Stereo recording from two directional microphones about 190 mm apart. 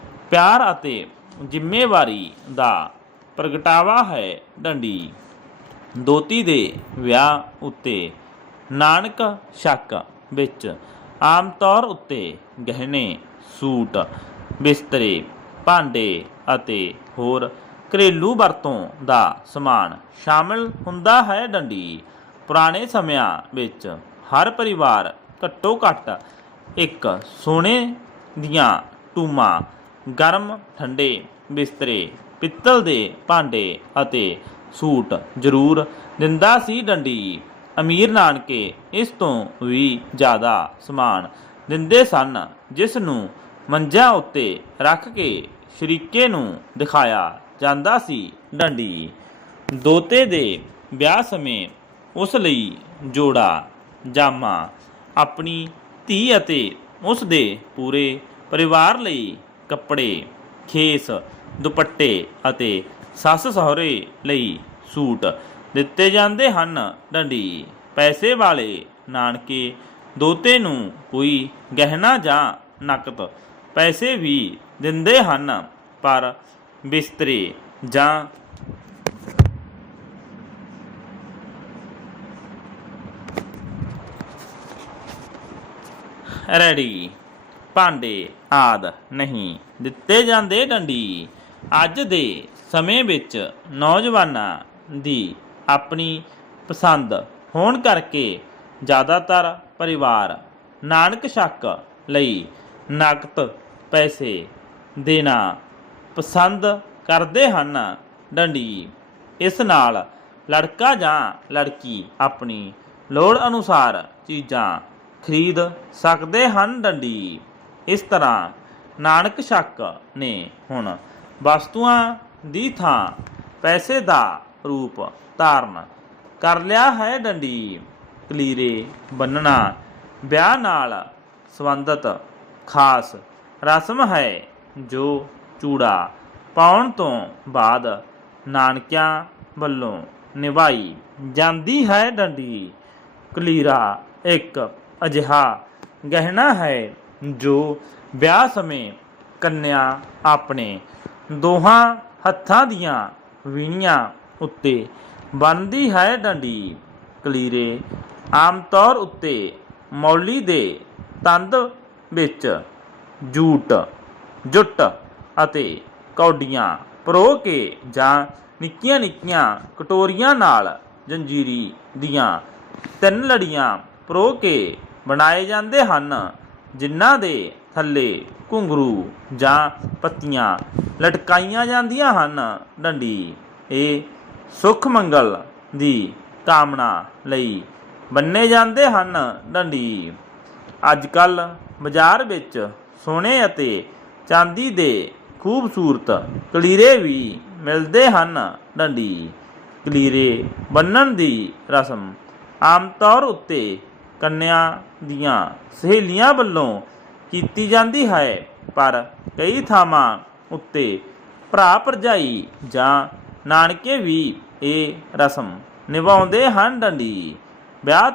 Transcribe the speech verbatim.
ਪਿਆਰ ਅਤੇ ਜ਼ਿੰਮੇਵਾਰੀ ਦਾ ਪ੍ਰਗਟਾਵਾ ਹੈ ਡੰਡੀ। ਦੋਤੀ ਦੇ ਵਿਆਹ ਉੱਤੇ ਨਾਨਕ ਸ਼ੱਕ ਵਿੱਚ ਆਮ ਤੌਰ ਉੱਤੇ ਗਹਿਣੇ, ਸੂਟ, ਬਿਸਤਰੇ, ਭਾਂਡੇ ਅਤੇ ਹੋਰ ਘਰੇਲੂ ਵਰਤੋਂ ਦਾ ਸਮਾਨ ਸ਼ਾਮਿਲ ਹੁੰਦਾ ਹੈ ਡੰਡੀ। ਪੁਰਾਣੇ ਸਮਿਆਂ ਵਿੱਚ ਹਰ ਪਰਿਵਾਰ ਘੱਟੋ ਘੱਟ ਇੱਕ ਸੋਨੇ ਦੀਆਂ ਟੂਮਾਂ, ਗਰਮ ਠੰਡੇ ਬਿਸਤਰੇ, ਪਿੱਤਲ ਦੇ ਭਾਂਡੇ ਅਤੇ ਸੂਟ ਜ਼ਰੂਰ ਦਿੰਦਾ ਸੀ ਡੰਡੀ। ਅਮੀਰ ਨਾਨਕੇ ਇਸ ਤੋਂ ਵੀ ਜ਼ਿਆਦਾ ਸਮਾਨ ਦਿੰਦੇ ਸਨ, ਜਿਸ ਨੂੰ ਮੰਜਿਆਂ ਉੱਤੇ ਰੱਖ ਕੇ ਸ਼ਰੀਕੇ ਨੂੰ ਦਿਖਾਇਆ ਜਾਂਦਾ ਸੀ ਡੰਡੀ। ਦੋਤੇ ਦੇ ਵਿਆਹ ਸਮੇਂ ਉਸ ਲਈ ਜੋੜਾ ਜਾਮਾ ਆਪਣੀ ਧੀ ਅਤੇ ਉਸ ਦੇ ਪੂਰੇ ਪਰਿਵਾਰ ਲਈ ਕੱਪੜੇ, ਖੇਸ, ਦੁਪੱਟੇ ਅਤੇ ਸੱਸ ਸਹੁਰੇ ਲਈ ਸੂਟ ਦਿੱਤੇ ਜਾਂਦੇ ਹਨ ਡੰਡੀ। ਪੈਸੇ ਵਾਲੇ ਨਾਨਕੇ ਦੋਤੇ ਨੂੰ ਕੋਈ ਗਹਿਣਾ ਜਾਂ ਨਕਦ ਪੈਸੇ ਵੀ ਦਿੰਦੇ ਹਨ, ਪਰ ਬਿਸਤਰੇ ਜਾਂ ਰੈਡੀ ਭਾਂਡੇ ਆਦਿ ਨਹੀਂ ਦਿੱਤੇ ਜਾਂਦੇ ਡੰਡੀ। ਅੱਜ ਦੇ ਸਮੇਂ ਵਿੱਚ ਨੌਜਵਾਨਾਂ ਦੀ ਆਪਣੀ ਪਸੰਦ ਹੋਣ ਕਰਕੇ ਜ਼ਿਆਦਾਤਰ ਪਰਿਵਾਰ ਨਾਨਕ ਸ਼ੱਕ ਲਈ ਨਕਦ ਪੈਸੇ ਦੇਣਾ ਪਸੰਦ ਕਰਦੇ ਹਨ ਡੰਡੀ। ਇਸ ਨਾਲ ਲੜਕਾ ਜਾਂ ਲੜਕੀ ਆਪਣੀ ਲੋੜ ਅਨੁਸਾਰ ਚੀਜ਼ਾਂ ਖਰੀਦ ਸਕਦੇ ਹਨ ਡੰਡੀ। ਇਸ ਤਰ੍ਹਾਂ ਨਾਨਕ ਸ਼ੱਕ ਨੇ ਹੁਣ ਵਸਤੂਆਂ ਦੀ ਥਾਂ ਪੈਸੇ ਦਾ ਰੂਪ ਧਾਰਨ ਕਰ ਲਿਆ ਹੈ ਡੰਡੀ। ਕਲੀਰੇ ਬੰਨਣਾ ਵਿਆਹ ਨਾਲ ਸੰਬੰਧਿਤ ਖਾਸ ਰਸਮ ਹੈ, ਜੋ ਚੂੜਾ ਪਾਉਣ ਤੋਂ ਬਾਅਦ ਨਾਨਕਿਆਂ ਵੱਲੋਂ ਨਿਭਾਈ ਜਾਂਦੀ ਹੈ ਡੰਡੀ। ਕਲੀਰਾ ਇੱਕ ਅਜਿਹਾ ਗਹਿਣਾ ਹੈ ਜੋ ਵਿਆਹ ਸਮੇਂ ਕੰਨਿਆ ਆਪਣੇ ਦੋਹਾਂ ਹੱਥਾਂ ਦੀਆਂ ਵੀਣੀਆਂ ਉੱਤੇ ਬੰਨ੍ਹਦੀ ਹੈ ਡੰਡੀ। ਕਲੀਰੇ ਆਮ ਤੌਰ ਉੱਤੇ ਮੌਲੀ ਦੇ ਤੰਦ ਵਿੱਚ ਜੂਟ, ਜੁੱਟ ਅਤੇ ਕੌਡੀਆਂ ਪਰੋ ਕੇ ਜਾਂ ਨਿੱਕੀਆਂ ਨਿੱਕੀਆਂ ਕਟੋਰੀਆਂ ਨਾਲ ਜੰਜੀਰੀ ਦੀਆਂ ਤਿੰਨ ਲੜੀਆਂ ਪਰੋ ਕੇ ਬਣਾਏ ਜਾਂਦੇ ਹਨ, ਜਿਨ੍ਹਾਂ ਦੇ ਥੱਲੇ ਘੁੰਗਰੂ ਜਾਂ ਪੱਤੀਆਂ ਲਟਕਾਈਆਂ ਜਾਂਦੀਆਂ ਹਨ ਡੰਡੀ। ਇਹ ਸੁੱਖ ਮੰਗਲ ਦੀ ਕਾਮਨਾ ਲਈ ਬੰਨੇ ਜਾਂਦੇ ਹਨ ਡੰਡੀ। ਅੱਜ ਕੱਲ੍ਹ ਬਾਜ਼ਾਰ ਵਿੱਚ ਸੋਨੇ ਅਤੇ ਚਾਂਦੀ ਦੇ ਖੂਬਸੂਰਤ ਕਲੀਰੇ ਵੀ ਮਿਲਦੇ ਹਨ ਡੰਡੀ। ਕਲੀਰੇ ਬੰਨ੍ਹਣ ਦੀ ਰਸਮ ਆਮ ਤੌਰ ਉੱਤੇ ਕੰਨਿਆ ਦੀਆਂ ਸਹੇਲੀਆਂ ਵੱਲੋਂ ਕੀਤੀ ਜਾਂਦੀ ਹੈ, ਪਰ ਕਈ ਥਾਵਾਂ ਉੱਤੇ ਭਰਾ ਭਰਜਾਈ ਜਾਂ ਨਾਨਕੇ ਵੀ ਇਹ ਰਸਮ ਨਿਭਾਉਂਦੇ ਹਨ ਡੰਡੀ। ਵਿਆਹ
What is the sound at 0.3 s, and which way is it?
Speech, 30° left (ahead or behind).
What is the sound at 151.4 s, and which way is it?
A man's voice, 20° left (ahead or behind).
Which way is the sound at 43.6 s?
25° left (ahead or behind).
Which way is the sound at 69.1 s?
25° left (ahead or behind).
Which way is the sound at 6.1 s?
25° left (ahead or behind).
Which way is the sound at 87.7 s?
25° left (ahead or behind).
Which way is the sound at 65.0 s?
25° left (ahead or behind).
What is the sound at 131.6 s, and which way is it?
A man's voice, 20° left (ahead or behind).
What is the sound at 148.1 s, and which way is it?
Speech, 25° left (ahead or behind).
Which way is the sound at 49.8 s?
25° right (ahead or behind).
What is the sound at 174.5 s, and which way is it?
A man's voice, 15° left (ahead or behind).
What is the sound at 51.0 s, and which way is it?
A man's voice, 35° left (ahead or behind).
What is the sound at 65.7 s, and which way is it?
A man's voice, 25° left (ahead or behind).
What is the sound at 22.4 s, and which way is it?
Speech, 25° left (ahead or behind).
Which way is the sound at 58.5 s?
30° left (ahead or behind).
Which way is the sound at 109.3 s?
25° left (ahead or behind).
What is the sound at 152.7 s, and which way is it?
A man's voice, 20° left (ahead or behind).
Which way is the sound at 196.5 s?
15° left (ahead or behind).